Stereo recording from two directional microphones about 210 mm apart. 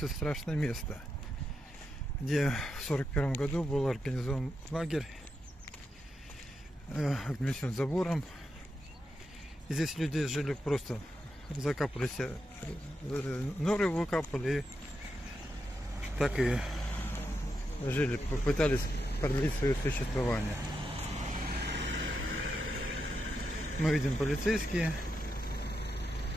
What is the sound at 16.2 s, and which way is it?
Speech, centre (ahead or behind).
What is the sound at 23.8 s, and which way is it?
Speech, centre (ahead or behind).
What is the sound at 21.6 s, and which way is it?
Vehicle, 60° right (ahead or behind).